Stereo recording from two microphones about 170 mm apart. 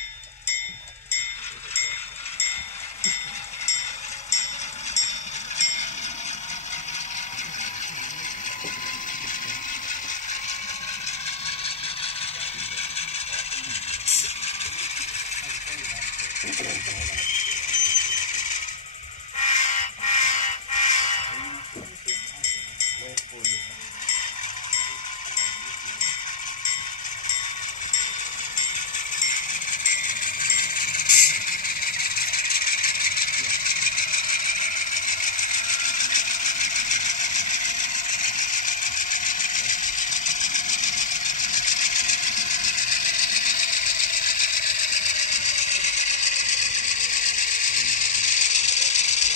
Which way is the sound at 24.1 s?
45° left (ahead or behind).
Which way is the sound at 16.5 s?
45° left (ahead or behind).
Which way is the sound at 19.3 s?
45° left (ahead or behind).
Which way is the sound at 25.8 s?
50° left (ahead or behind).